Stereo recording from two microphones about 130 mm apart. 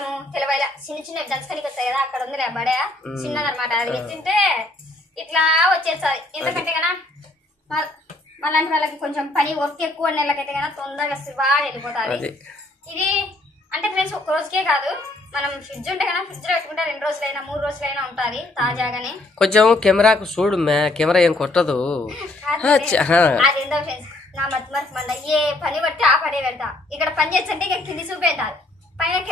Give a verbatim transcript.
తెలవాయిలా చిన్న చిన్న దంచుకనికి వస్తాయి కదా, అక్కడ ఉంది బడే చిన్నదనమాట. అది తింటే ఇట్లా వచ్చేస్తుంది. ఎందుకంటే కదా అలాంటి వాళ్ళకి కొంచెం పని వర్క్ ఎక్కువ నెలకైతే కదా తొందరగా బాగా వెళ్ళిపోతుంది. ఇది అంటే ఫ్రెండ్స్ ఒక రోజుకే కాదు, మనం ఫ్రిడ్జ్ ఉంటే కదా ఫ్రిడ్జ్ లో పెట్టుకుంటే రెండు రోజులైనా మూడు రోజులైనా ఉంటుంది తాజాగానే. కొంచెం కెమెరాకు చూడు కెమెరా ఏం కొట్టదు. అదేందో ఫ్రెండ్స్ నా మధ్య మళ్ళీ ఏ పని బట్టి ఆ పని పెడతా. ఇక్కడ పని చేస్తుంటే ఇక కింది చూపేస్తారు పైన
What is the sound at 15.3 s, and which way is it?
A woman's voice, centre (ahead or behind).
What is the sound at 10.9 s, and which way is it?
A woman's voice, 5° right (ahead or behind).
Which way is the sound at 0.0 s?
5° right (ahead or behind).